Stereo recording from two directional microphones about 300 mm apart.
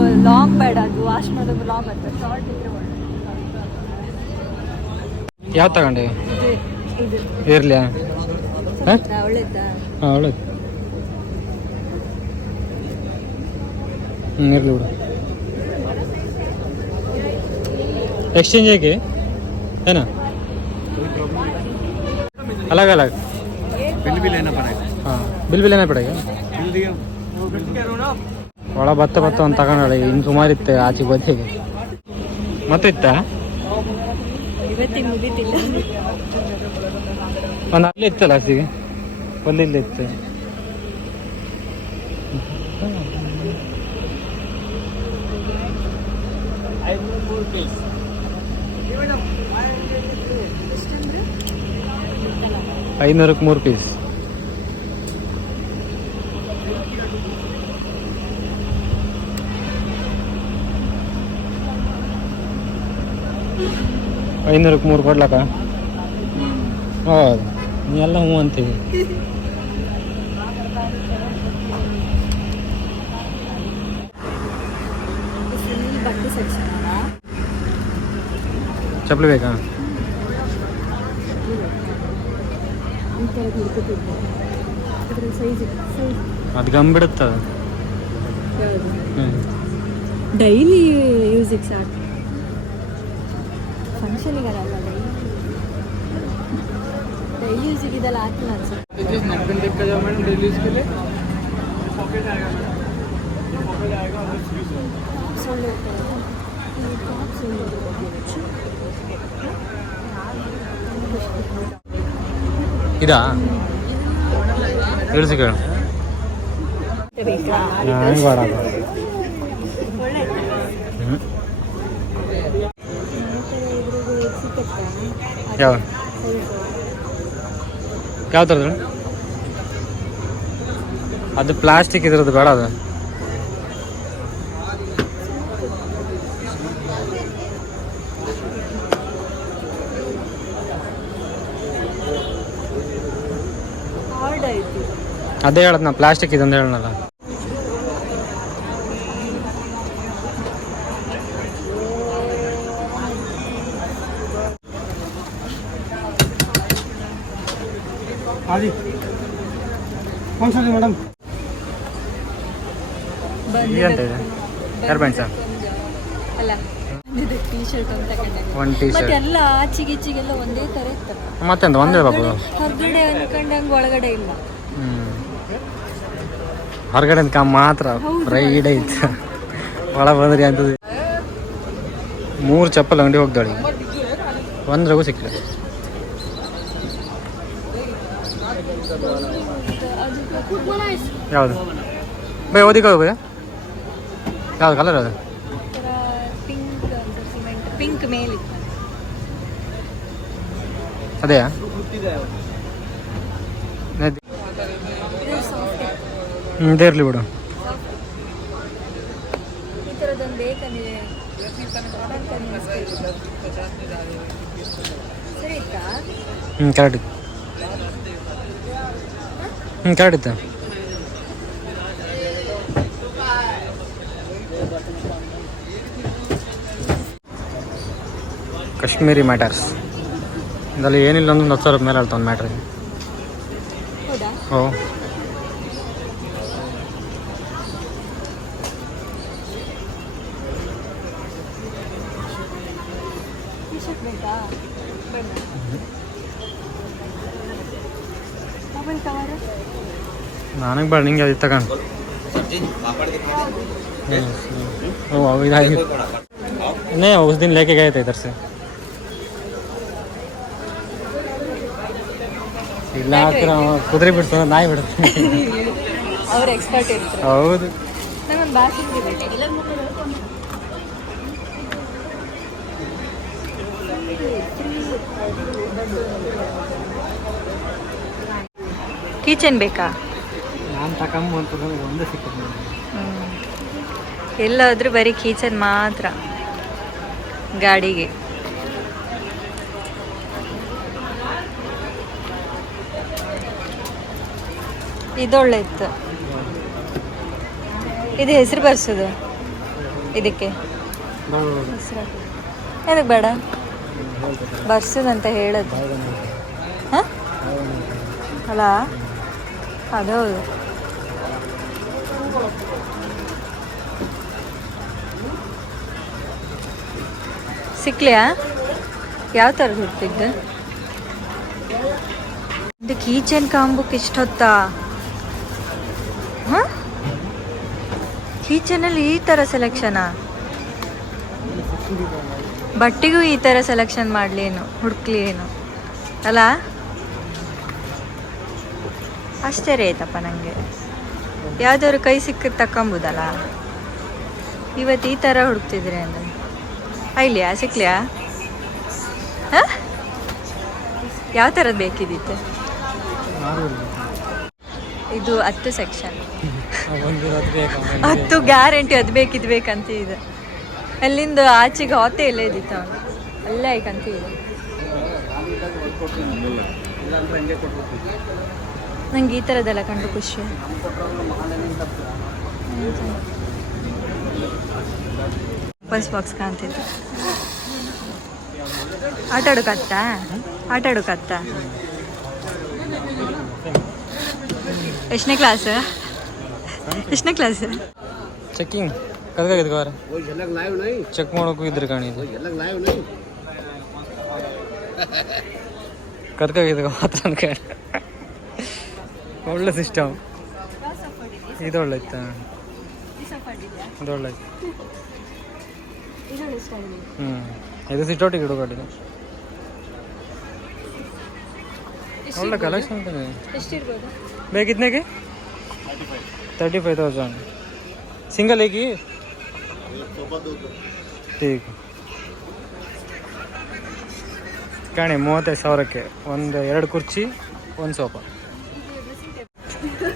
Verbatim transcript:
Long ಬೇಡ, ಅದು wash ಮಾಡೋದು ಲಾಂಗ್ ಅಂತ, ಶಾರ್ಟ್ ಇದ್ರೆ ಒಳ್ಳೆ. ಯಾವ ತಗೊಂಡೆ? ಇರ್ಲಿ ಒಳ್ಳೇದಾ? ಹಾಂ ಒಳ್ಳೇದು. ಹ್ಞೂ ಇರಲಿ ಬಿಡು. एक्सचेंज है के है ना, अलग अलग बिल भी लेना पड़ेगा. हाँ बिल भी लेना पड़ेगा. ಒಳ ಬತ್ತ ಬತ್ತ ಅಂತ ತಗೊಂಡಳೆ, ಇನ್ನು ಸುಮಾರು ಇತ್ತೆ ಆಚೆ ಬತ್ತಿಗೆ ಮತ್ತೆ ಇತ್ತ ಒಂದು ಅಲ್ಲೇ ಇತ್ತಲ್ಲ ಆಚೆಗೆ, ಒಂದು ಇಲ್ಲೇ ಇತ್ತು. ಐನೂರಕ್ಕೆ ಮೂರು ಪೀಸ್. ಐನೂರಕ್ಕೆ ಮೂರು ಕೊಡ್ಲಕ್ಕ? ಹೌದು, ಎಲ್ಲ ಹ್ಞೂ ಅಂತೀವಿ. ಚಪ್ಪಲಿ ಬೇಕಾ? ಅದು ಗಂಬಿಡುತ್ತ ಡೈಲಿ ಯೂಸಿಗೆ ಸಾಕು, ಫಂಕ್ಷನಿಗಲ್ಲ ಡೈಲಿ ಯೂಸಿಗೆ ಇದೆಲ್ಲ ಹಾಕಿಲ್ಲ ಅನ್ಸುತ್ತೆ. ಇದಾ ಇಳಿಸಿ ಕೇಳ ಯಾವ ಯಾವ ಥರದ್ದು? ಅದು ಪ್ಲಾಸ್ಟಿಕ್ ಇದ್ರದ್ದು ಬೇಡ. ಅದು ಅದೇ ಹೇಳದ್ ನಾ, ಪ್ಲಾಸ್ಟಿಕ್ ಇದಂತ ಹೇಳನಲ್ಲ. Madam hair ಬ್ಯಾಂಡ್ಸಾ? ಒಂದು ಟೀ ಶರ್ಟ್ ಎಲ್ಲ ಆಚೆಗೆ ಈಚೆಗೆಲ್ಲ ಒಂದೇ ಥರ ಇತ್ತಲ್ಲ. ಮತ್ತೆಂದು ಒಂದೇ ಬಾಬು ಹೊರಗಡೆ ಅನ್ಕೊಂಡಂಗೆ ಒಳಗಡೆ ಇಲ್ಲ. ಹ್ಞೂ ಹೊರಗಡೆ ಅಂತ ಮಾತ್ರ ರೈಡ್ ಐತೆ, ಒಳ ಬಂದ್ರಿ ಅಂತದ್ದು. ಮೂರು ಚಪ್ಪಲ್ ಅಂಗಡಿ ಹೋಗ್ದಾಳಿ, ಒಂದ್ರಾಗೂ ಸಿಕ್ಕಲ್ಲ. ಯಾವುದು ಬೈ ಓದಿಕ ಹೋಗ್ಬೋದಾ? ಯಾವ್ದು ಕಲರ್? ಅದು ಪಿಂಕ್ ಮೇಲೆ ಅದೇಯಾ? ಇದೇ ಇರಲಿ ಬಿಡು. ಹ್ಞೂ ಕರೆಕ್ಟ್ ಇತ್ತು. ಹ್ಞೂ ಕರೆಕ್ಟ್ ಇತ್ತು. ಕಾಶ್ಮೀರಿ ಮ್ಯಾಟರ್ಸ್ ಇದರಲ್ಲಿ ಏನಿಲ್ಲ ಒಂದು ಹತ್ತು ಸಾವಿರ ಮೇಲೆ ಹೇಳ್ತಾವೆ ಒಂದು ಮ್ಯಾಟ್ರಿಗೆ. ಓ ನನಗೆ ಬೇಡ, ನಿಂಗೆ ಅದು ತಗೊಂಡು ओ अभी नहीं उस दिन लेके गए थे इधर से. ಇಲ್ಲ ಹತ್ರ ಕುದುರೆ ಬಿಡ್ತು ನಾಯಿ ಬಿಡುತ್ತೆ ಅವ್ರು ಎಕ್ಸ್ಪರ್ಟ್ ಇರ್ತಾರೆ. ಹೌದು ನಾನು ಬ್ಯಾಕಿಂಗ್ ಇದೆ ಕಿಚನ್ ಬೇಕಾ? ನಾನು ತಗೊಂಬ ಅಂತ ಒಂದೇ ಸಿಕ್ಕಿದೆ. ಎಲ್ಲಾದ್ರೂ ಬರೀ ಕಿಚನ್ ಮಾತ್ರ ಗಾಡಿಗೆ. ಇದೊಳ್ಳೆ ಇತ್ತು. ಇದು ಹೆಸರು ಬರ್ಸೋದು ಇದಕ್ಕೆ ಅದಕ್ಕೆ ಬೇಡ ಬರ್ಸೋದಂತ ಹೇಳೋದು ಹಾಂ ಅಲ್ಲ ಅದೌದು. ಸಿಕ್ಲಿಯಾ? ಯಾವ ಥರ ಹುಡ್ತಿದ್ದು? ಇದು ಕೀಚೆನ್ ಕಾಂಬುಕ್ ಇಷ್ಟೊತ್ತಾ? ಹಾಂ ಕೀಚೆನಲ್ಲಿ ಈ ಥರ ಸೆಲೆಕ್ಷನಾ? ಬಟ್ಟೆಗೂ ಈ ಥರ ಸೆಲೆಕ್ಷನ್ ಮಾಡಲಿ ಏನು ಹುಡುಕ್ಲಿ ಏನು ಅಲ್ಲ? ಆಶ್ಚರ್ಯ ಆಯ್ತಪ್ಪ ನನಗೆ. ಯಾವುದಾದ್ರು ಕೈ ಸಿಕ್ಕ ತಕೊಂಬುದಲ್ಲ ಇವತ್ತು ಈ ಥರ ಹುಡುಕ್ತಿದ್ರೆ ಅಂದರೆ. ಇಲ್ಲಿಯಾ ಸಿಕ್ಲಿಯಾ? ಹಾಂ ಯಾವ ಥರದ್ದು ಬೇಕಿದ್ದಿತ್ತು? ಇದು ಹತ್ತು ಸೆಕ್ಷನ್ ಹತ್ತು ಗ್ಯಾರಂಟಿ ಅದು ಬೇಕಿದ್ದು ಬೇಕಂತ ಇದೆ. ಅಲ್ಲಿಂದ ಆಚೆಗೆ ಹೊತ್ತೆ ಇಲ್ಲೇ ಇದ್ದಿತ್ತು ಅವನು ಅಲ್ಲೇ ಆಯ್ಕಂತ ಇದೆ. ನಂಗೆ ಈ ಥರದ್ದೆಲ್ಲ ಕಂಡು ಖುಷಿ. Bus box ಕಾಣ್ತಿತ್ತು. ಆಟ ಆಡೋಕತ್ತಾ ಆಟ ಆಡೋಕತ್ತಾ ಎಷ್ಟನೇ ಕ್ಲಾಸ್ ಎಷ್ಟನೇ ಕ್ಲಾಸ್? ಚೆಕಿಂಗ್ ಕದ್ಕಾಗಿದ್ಕೋರ ಚೆಕ್ ಮಾಡೋಕ್ಕೂ ಇದ್ರೆ ಕಾಣಿದೆ ಕದ್ಕಾಗಿದ್ಕೋ ಮಾತ್ರ ಅನ್ಕೊಂಡು ಒಳ್ಳೆ ಸಿಸ್ಟಮ್. ಇದು ಒಳ್ಳೆ ಇತ್ತ ಇದು ಒಳ್ಳೆ ಹ್ಞೂ ಇದು ಸಿಟ್ಟೋಟಿಗೆ ಇಡೋಗಾಡಿದೆ. ಒಳ್ಳೆ ಕಲೆಕ್ಷನ್ ಅಂತಾನೆ. ಬೇಕಿದ್ನಾಗೆ थर्टी फाइव थाउजेंड सिंगल है कि ठीक ಕಾಣಿ ಮೂವತ್ತೈದು ಸಾವಿರಕ್ಕೆ ಒಂದು ಎರಡು ಕುರ್ಚಿ ಒಂದು ಸೋಫಾ.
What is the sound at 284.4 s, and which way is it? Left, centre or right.
Speech, centre.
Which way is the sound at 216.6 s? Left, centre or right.
Centre.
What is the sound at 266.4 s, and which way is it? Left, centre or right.
Speech, left.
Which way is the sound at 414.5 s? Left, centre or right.
Centre.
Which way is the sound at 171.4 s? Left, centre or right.
Centre.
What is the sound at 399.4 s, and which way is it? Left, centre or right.
Speech, centre.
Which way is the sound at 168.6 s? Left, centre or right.
Centre.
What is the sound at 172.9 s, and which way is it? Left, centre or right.
Speech, left.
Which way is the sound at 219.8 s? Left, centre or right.
Centre.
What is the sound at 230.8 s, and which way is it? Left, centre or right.
A man's voice, centre.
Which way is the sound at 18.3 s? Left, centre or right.
Centre.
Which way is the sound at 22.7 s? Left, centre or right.
Centre.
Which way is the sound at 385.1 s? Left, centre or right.
Centre.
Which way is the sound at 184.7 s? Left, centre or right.
Centre.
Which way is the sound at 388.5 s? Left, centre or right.
Centre.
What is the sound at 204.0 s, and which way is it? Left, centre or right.
Speech, centre.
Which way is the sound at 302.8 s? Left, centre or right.
Centre.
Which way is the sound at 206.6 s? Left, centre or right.
Centre.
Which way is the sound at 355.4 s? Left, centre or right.
Centre.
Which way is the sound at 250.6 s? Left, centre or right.
Centre.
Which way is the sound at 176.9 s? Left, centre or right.
Centre.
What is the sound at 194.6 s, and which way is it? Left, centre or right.
Speech, centre.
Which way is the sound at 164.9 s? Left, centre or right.
Centre.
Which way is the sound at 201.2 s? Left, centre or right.
Centre.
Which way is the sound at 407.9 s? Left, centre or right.
Centre.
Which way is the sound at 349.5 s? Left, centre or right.
Centre.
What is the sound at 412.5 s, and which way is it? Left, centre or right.
Speech, centre.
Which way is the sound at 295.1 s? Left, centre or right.
Centre.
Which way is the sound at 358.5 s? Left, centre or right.
Centre.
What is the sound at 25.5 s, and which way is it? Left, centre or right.
Speech, centre.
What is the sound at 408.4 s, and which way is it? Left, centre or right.
Speech, centre.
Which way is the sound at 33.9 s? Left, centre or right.
Centre.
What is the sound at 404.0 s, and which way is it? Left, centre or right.
Speech, centre.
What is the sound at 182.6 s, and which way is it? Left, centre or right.
A man's voice, centre.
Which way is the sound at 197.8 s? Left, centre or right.
Left.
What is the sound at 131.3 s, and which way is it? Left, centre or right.
Speech, centre.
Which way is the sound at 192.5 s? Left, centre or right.
Centre.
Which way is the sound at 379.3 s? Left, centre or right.
Centre.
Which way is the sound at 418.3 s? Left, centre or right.
Centre.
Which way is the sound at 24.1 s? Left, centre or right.
Centre.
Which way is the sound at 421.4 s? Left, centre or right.
Centre.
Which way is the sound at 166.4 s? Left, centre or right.
Left.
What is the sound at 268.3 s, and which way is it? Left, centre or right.
Vehicle, left.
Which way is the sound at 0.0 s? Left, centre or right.
Centre.